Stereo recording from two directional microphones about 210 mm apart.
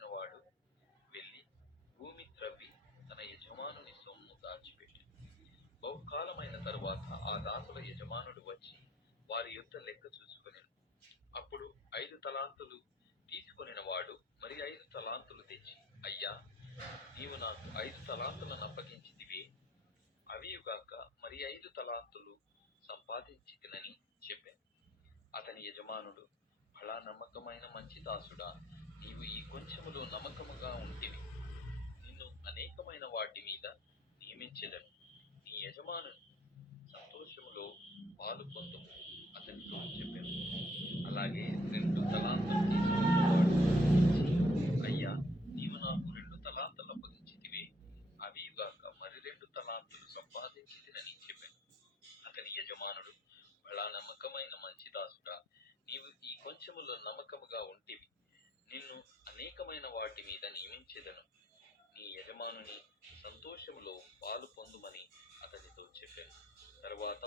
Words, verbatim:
వాడు వెళ్ళి భూమి త్రవ్వి తన యజమానుని సొమ్ము దాచిపెట్టి బహుకాలమైన తరువాత ఆ దాసుల యజమానుడు వచ్చి వారి యొద్ద లెక్క చూసుకొనెను. అప్పుడు ఐదు తలాంతులు తీసుకొనిన వాడు మరి ఐదు తలాంతులు తెచ్చి, అయ్యా, నీవు నాకు ఐదు తలాంతులను అప్పగించితివే, అవియుగాక మరి ఐదు తలాంతులు సంపాదించి తినని చెప్పాను. అతని యజమానుడు, అలా నమ్మకమైన మంచి దాసుడా, నీవు ఈ కొంచెములో నమ్మకముగా ఉంటివి, నిన్ను అనేకమైన వాటి మీద నియమించెదను, నీ యజమాను సంతోషములో పాలు పొందుము అతనితో చెప్పాను. అలాగే రెండు తలాంతులు తీసుకున్నవాడు, అయ్యా, నీవు నాకు రెండు తలాంతులు అప్పగించితివే, అవిగాక మరి రెండు తలాంతులు సంపాదించి తినని చెప్పాను. అతని యజమానుడు, అలా నమ్మకమైన మంచి దాసుడా, నీవు ఈ కొంచెములో నమ్మకముగా ఉంటివి, నిన్ను అనేకమైన వాటి మీద నియమించెదను, నీ యజమానుని సంతోషములో పాలు పొందుమని అతనితో చెప్పాను. తర్వాత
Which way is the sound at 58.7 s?
50° left (ahead or behind).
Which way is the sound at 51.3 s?
50° left (ahead or behind).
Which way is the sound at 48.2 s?
50° left (ahead or behind).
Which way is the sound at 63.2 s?
50° left (ahead or behind).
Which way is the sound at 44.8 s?
45° left (ahead or behind).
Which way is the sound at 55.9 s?
50° left (ahead or behind).